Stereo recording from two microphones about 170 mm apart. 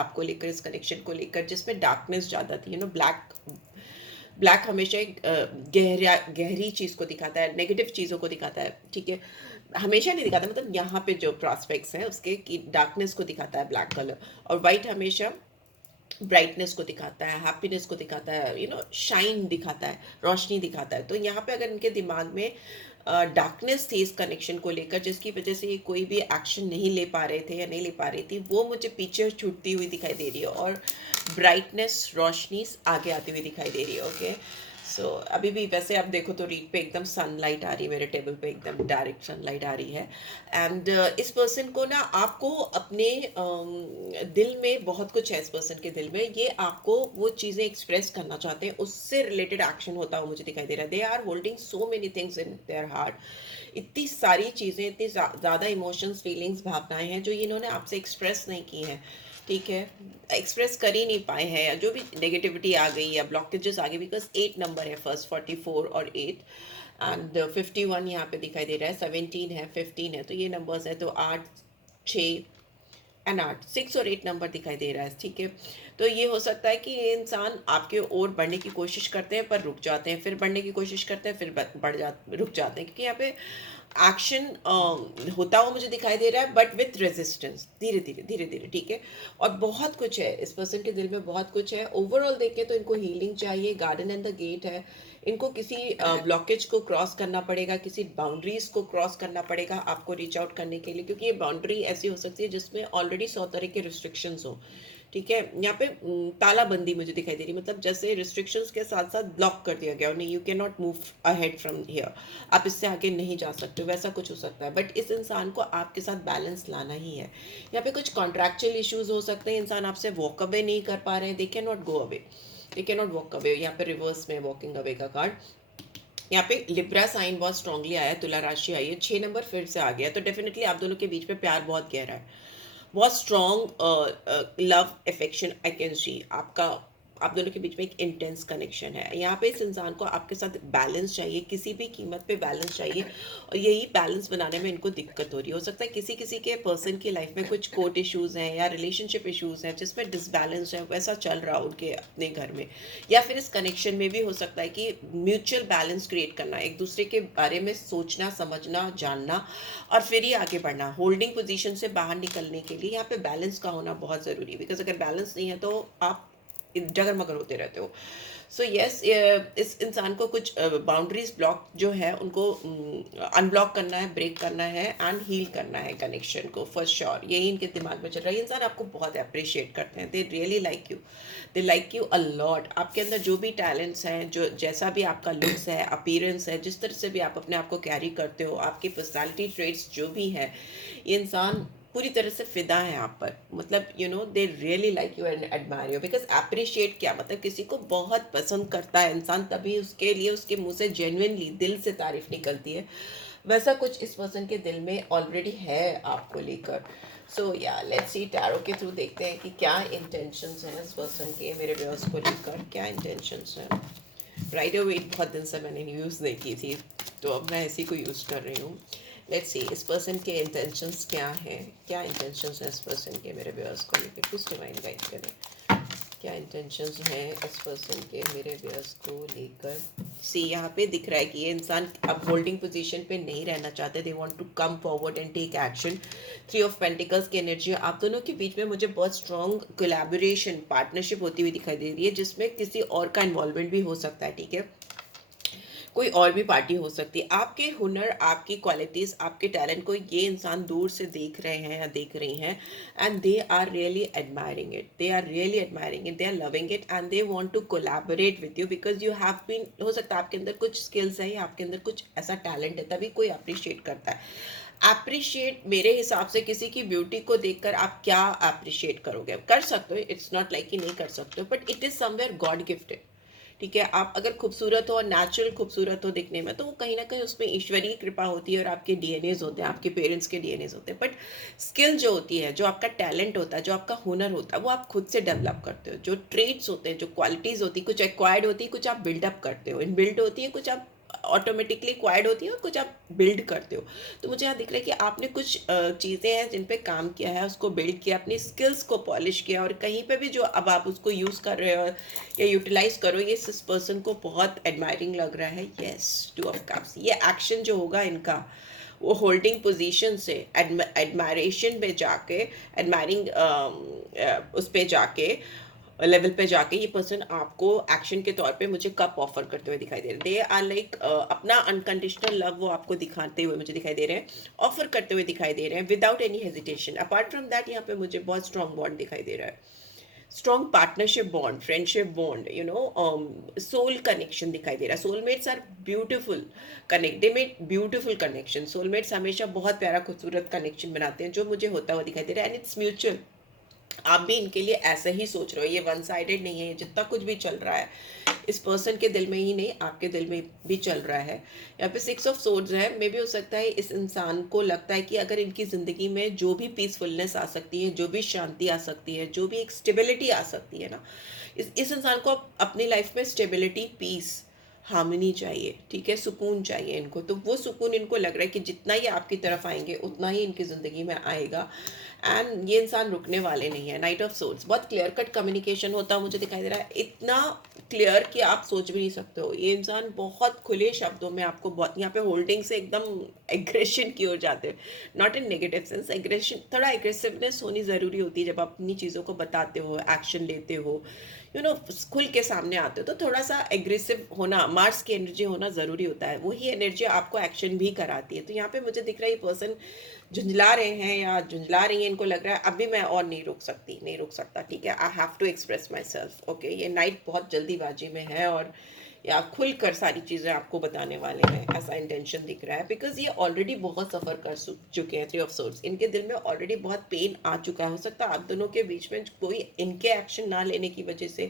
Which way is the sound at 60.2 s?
45° right (ahead or behind).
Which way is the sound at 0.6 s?
50° right (ahead or behind).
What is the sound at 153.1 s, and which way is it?
Speech, 40° right (ahead or behind).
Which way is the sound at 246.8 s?
30° right (ahead or behind).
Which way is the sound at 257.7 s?
35° right (ahead or behind).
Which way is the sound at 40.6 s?
45° right (ahead or behind).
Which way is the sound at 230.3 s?
35° right (ahead or behind).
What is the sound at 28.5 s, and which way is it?
Speech, 35° right (ahead or behind).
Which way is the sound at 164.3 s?
50° right (ahead or behind).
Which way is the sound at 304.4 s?
45° right (ahead or behind).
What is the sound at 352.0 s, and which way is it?
Speech, 40° right (ahead or behind).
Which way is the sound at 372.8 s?
40° right (ahead or behind).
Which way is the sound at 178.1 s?
35° right (ahead or behind).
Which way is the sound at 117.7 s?
30° right (ahead or behind).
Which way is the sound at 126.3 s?
35° right (ahead or behind).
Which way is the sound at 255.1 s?
45° right (ahead or behind).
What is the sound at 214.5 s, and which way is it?
Speech, 40° right (ahead or behind).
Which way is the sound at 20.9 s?
45° right (ahead or behind).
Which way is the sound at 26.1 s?
35° right (ahead or behind).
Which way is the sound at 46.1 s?
30° right (ahead or behind).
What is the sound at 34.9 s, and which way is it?
Speech, 35° right (ahead or behind).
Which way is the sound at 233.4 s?
40° right (ahead or behind).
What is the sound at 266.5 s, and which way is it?
Speech, 30° right (ahead or behind).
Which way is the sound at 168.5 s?
40° right (ahead or behind).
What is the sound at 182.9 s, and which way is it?
Speech, 40° right (ahead or behind).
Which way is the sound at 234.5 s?
25° right (ahead or behind).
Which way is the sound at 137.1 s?
35° right (ahead or behind).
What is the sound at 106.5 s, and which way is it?
A woman's voice, 35° right (ahead or behind).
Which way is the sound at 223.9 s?
20° right (ahead or behind).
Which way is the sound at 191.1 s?
35° right (ahead or behind).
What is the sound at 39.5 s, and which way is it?
Speech, 30° right (ahead or behind).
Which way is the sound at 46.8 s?
35° right (ahead or behind).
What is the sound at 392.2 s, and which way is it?
A woman's voice, 45° right (ahead or behind).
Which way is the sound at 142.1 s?
35° right (ahead or behind).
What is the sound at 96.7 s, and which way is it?
Speech, 30° right (ahead or behind).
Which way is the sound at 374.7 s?
30° right (ahead or behind).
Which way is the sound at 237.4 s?
30° right (ahead or behind).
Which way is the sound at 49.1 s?
50° right (ahead or behind).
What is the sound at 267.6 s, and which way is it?
Speech, 40° right (ahead or behind).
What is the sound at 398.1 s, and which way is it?
Speech, 45° right (ahead or behind).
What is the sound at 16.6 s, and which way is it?
Speech, 40° right (ahead or behind).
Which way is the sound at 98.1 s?
45° right (ahead or behind).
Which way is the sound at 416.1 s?
50° right (ahead or behind).